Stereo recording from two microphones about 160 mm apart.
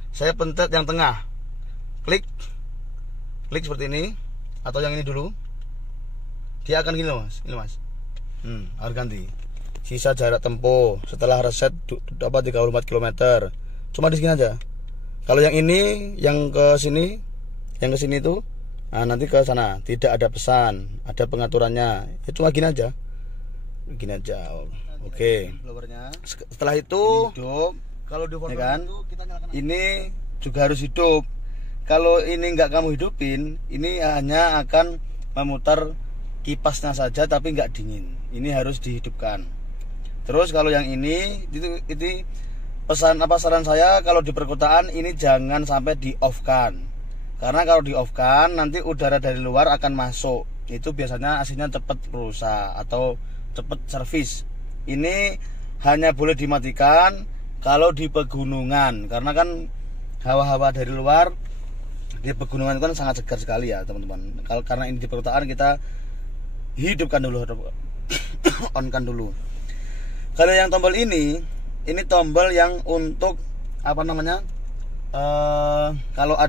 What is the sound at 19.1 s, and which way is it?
Speech, 65° left (ahead or behind).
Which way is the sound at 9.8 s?
55° left (ahead or behind).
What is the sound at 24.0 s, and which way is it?
Speech, 55° left (ahead or behind).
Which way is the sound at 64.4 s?
70° left (ahead or behind).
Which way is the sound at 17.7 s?
60° left (ahead or behind).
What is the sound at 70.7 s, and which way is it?
A man's voice, 65° left (ahead or behind).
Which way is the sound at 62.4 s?
65° left (ahead or behind).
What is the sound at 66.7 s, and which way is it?
A man's voice, 60° left (ahead or behind).